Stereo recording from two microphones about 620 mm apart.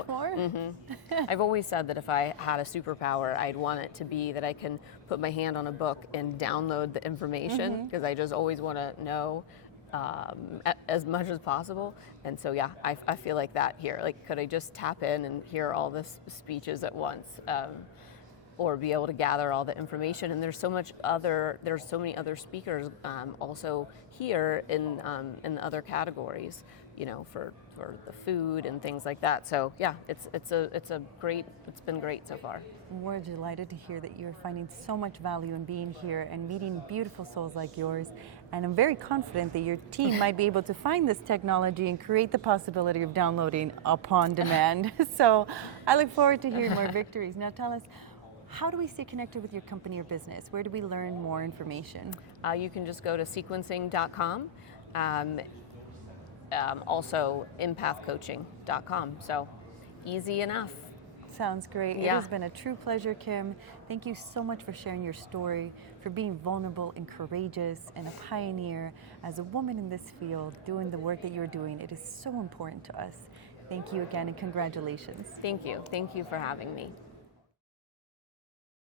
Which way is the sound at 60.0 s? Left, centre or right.
Left.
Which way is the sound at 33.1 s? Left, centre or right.
Right.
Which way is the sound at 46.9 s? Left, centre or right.
Right.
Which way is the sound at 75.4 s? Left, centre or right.
Left.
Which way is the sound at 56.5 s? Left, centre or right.
Left.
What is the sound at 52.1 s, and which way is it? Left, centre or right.
A woman's voice, left.